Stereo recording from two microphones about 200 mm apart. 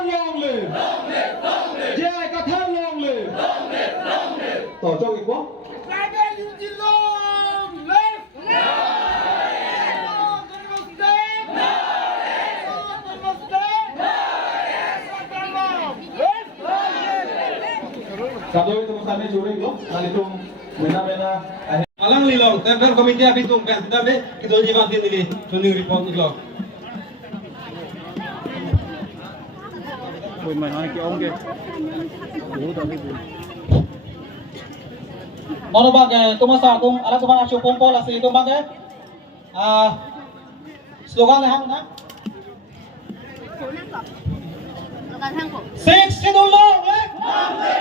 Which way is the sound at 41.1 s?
30° right (ahead or behind).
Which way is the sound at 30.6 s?
15° right (ahead or behind).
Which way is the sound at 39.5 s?
30° right (ahead or behind).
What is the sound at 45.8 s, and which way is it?
A man's voice, 30° right (ahead or behind).